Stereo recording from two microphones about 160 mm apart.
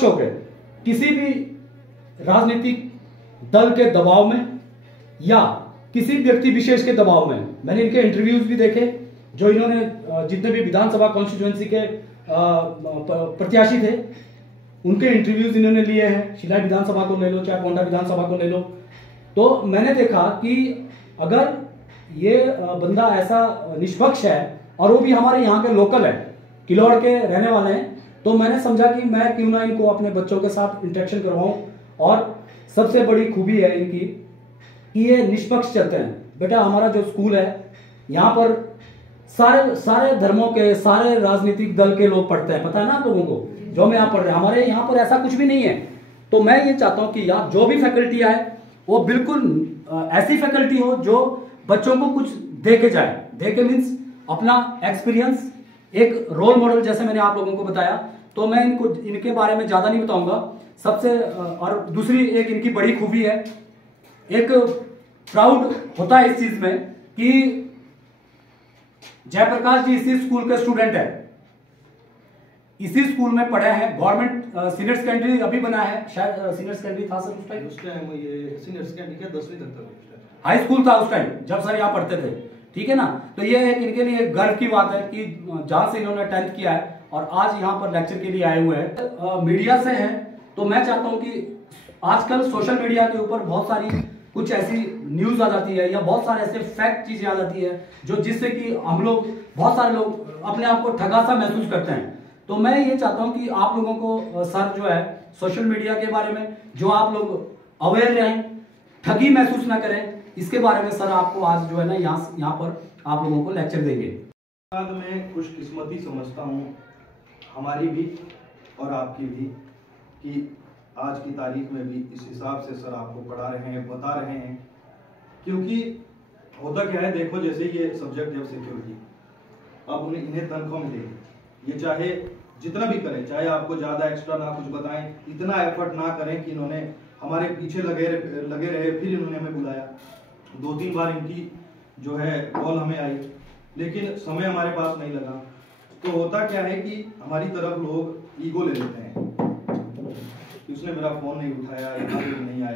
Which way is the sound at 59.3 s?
5° right (ahead or behind).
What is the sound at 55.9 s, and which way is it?
A man's voice, 5° right (ahead or behind).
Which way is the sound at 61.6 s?
15° right (ahead or behind).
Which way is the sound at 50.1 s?
20° right (ahead or behind).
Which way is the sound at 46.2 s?
90° left.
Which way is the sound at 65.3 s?
20° right (ahead or behind).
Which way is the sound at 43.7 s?
55° left (ahead or behind).